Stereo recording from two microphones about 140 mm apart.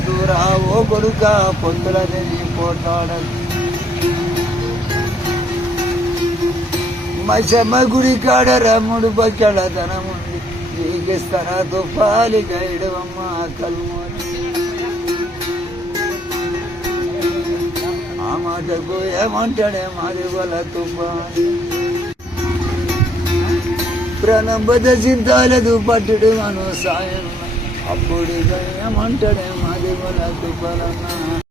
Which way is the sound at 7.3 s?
50° right (ahead or behind).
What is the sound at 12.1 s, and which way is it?
Speech, 50° right (ahead or behind).